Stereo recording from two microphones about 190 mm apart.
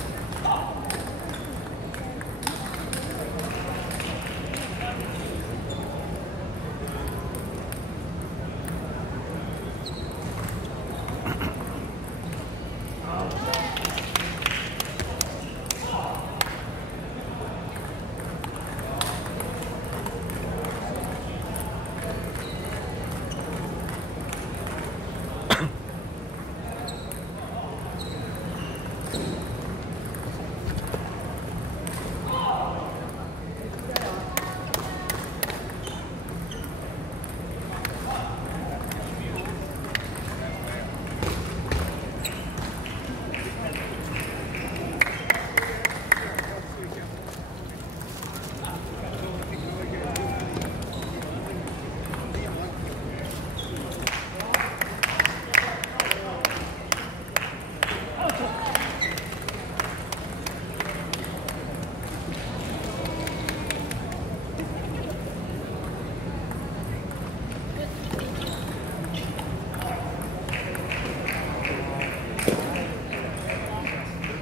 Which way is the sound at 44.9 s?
50° right (ahead or behind).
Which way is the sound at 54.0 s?
45° right (ahead or behind).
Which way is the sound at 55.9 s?
45° right (ahead or behind).